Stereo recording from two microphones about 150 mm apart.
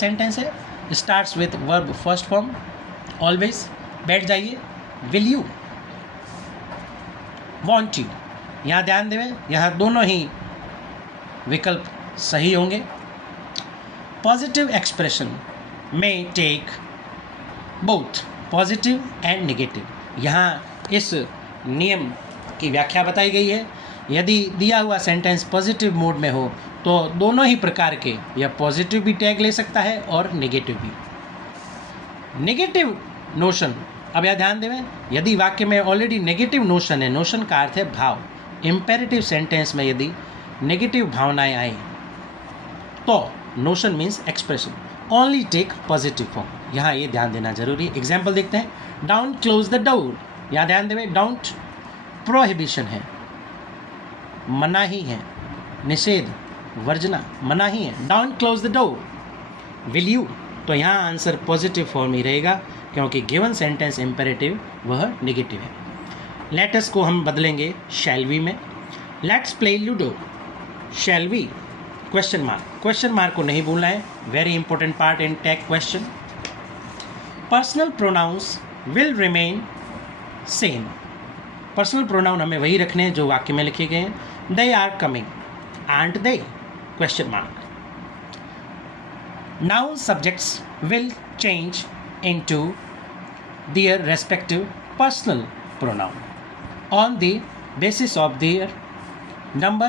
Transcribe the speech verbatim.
Sentence है, starts with verb first form always. बैठ जाइए, विल यू, वॉन्ट यू। यहाँ ध्यान देवें, यहाँ दोनों ही विकल्प सही होंगे। पॉजिटिव एक्सप्रेशन में take both positive and negative. यहाँ इस नियम की व्याख्या बताई गई है। यदि दिया हुआ सेंटेंस पॉजिटिव मोड में हो तो दोनों ही प्रकार के, यह पॉजिटिव भी टैग ले सकता है और नेगेटिव भी। नेगेटिव नोशन, अब यह ध्यान देवें, यदि वाक्य में ऑलरेडी नेगेटिव नोशन है, नोशन का अर्थ है भाव, इम्पेरेटिव सेंटेंस में यदि नेगेटिव भावनाएं आए तो notion means expression, only take positive form. यहाँ ये ध्यान देना जरूरी है। एग्जाम्पल देखते हैं, डाउंट क्लोज द डोर। यहाँ ध्यान देवें, डाउंट प्रोहिबिशन है, मनाही है, निषेध, वर्जना, मनाही है। डाउंट close the door. Will you, तो यहाँ आंसर पॉजिटिव फॉर्म ही रहेगा क्योंकि गिवन सेंटेंस इम्पेरेटिव वह नेगेटिव है। लेटस को हम बदलेंगे शैल वी में। Let's play ludo. Shall we question mark, question mark को नहीं भूलना है, very important part in tag question. Personal pronouns will remain same. Personal pronoun हमें वही रखने हैं जो वाक्य में लिखे गए हैं। They are coming, art they, question mark. Noun subjects will change into their respective personal pronoun on the basis of their number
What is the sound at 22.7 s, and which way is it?
A man's voice, 50° left (ahead or behind).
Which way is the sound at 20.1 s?
45° left (ahead or behind).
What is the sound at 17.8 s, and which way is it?
Speech, 35° left (ahead or behind).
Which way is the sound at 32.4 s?
35° left (ahead or behind).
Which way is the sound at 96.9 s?
30° left (ahead or behind).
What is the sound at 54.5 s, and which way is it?
Speech, 35° left (ahead or behind).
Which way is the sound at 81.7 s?
40° left (ahead or behind).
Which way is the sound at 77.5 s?
40° left (ahead or behind).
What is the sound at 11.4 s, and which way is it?
A man's voice, 45° left (ahead or behind).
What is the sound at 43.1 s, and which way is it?
Speech, 30° left (ahead or behind).